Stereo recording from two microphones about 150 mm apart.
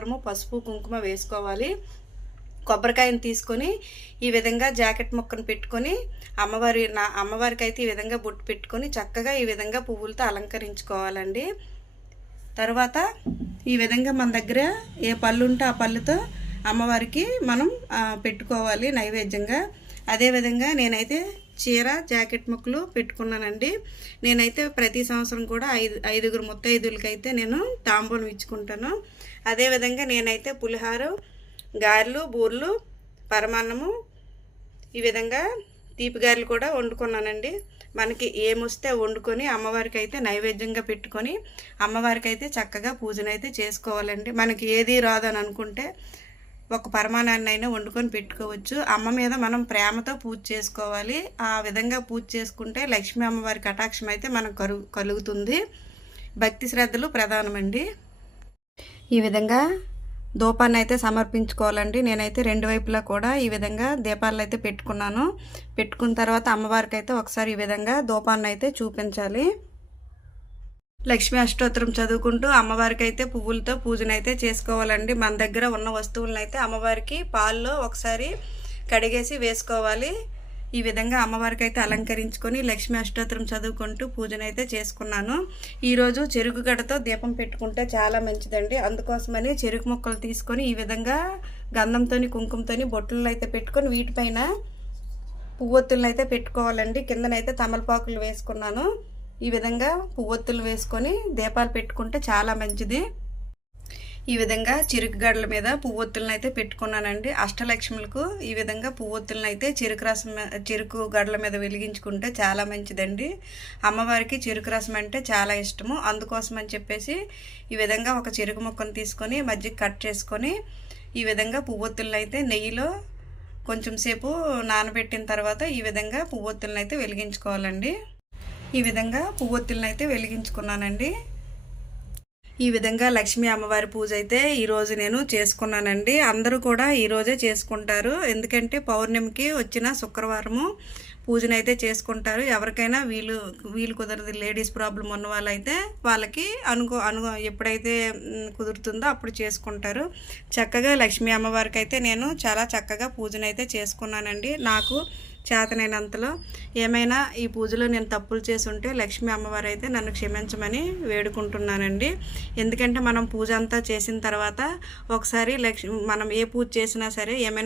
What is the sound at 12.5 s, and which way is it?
A woman's voice, 10° left (ahead or behind).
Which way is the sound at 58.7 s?
5° right (ahead or behind).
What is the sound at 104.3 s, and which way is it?
A woman's voice, centre (ahead or behind).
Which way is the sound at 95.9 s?
15° left (ahead or behind).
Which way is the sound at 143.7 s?
5° left (ahead or behind).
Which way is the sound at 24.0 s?
30° left (ahead or behind).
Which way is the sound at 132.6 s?
Centre (ahead or behind).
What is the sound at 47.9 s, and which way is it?
Speech, 15° left (ahead or behind).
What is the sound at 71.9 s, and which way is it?
A woman's voice, 5° left (ahead or behind).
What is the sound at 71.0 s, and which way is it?
Speech, 5° left (ahead or behind).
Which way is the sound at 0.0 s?
5° left (ahead or behind).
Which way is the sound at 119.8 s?
5° left (ahead or behind).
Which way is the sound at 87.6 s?
30° left (ahead or behind).